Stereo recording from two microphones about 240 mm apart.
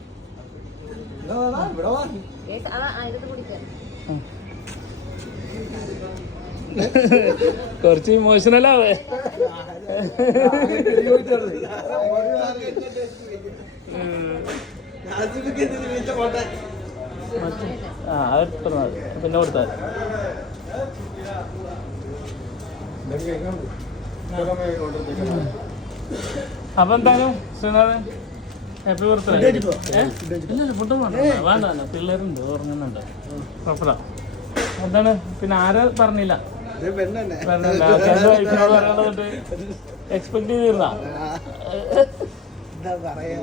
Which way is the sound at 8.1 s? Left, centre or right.
Right.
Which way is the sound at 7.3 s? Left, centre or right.
Centre.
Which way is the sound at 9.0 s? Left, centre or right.
Centre.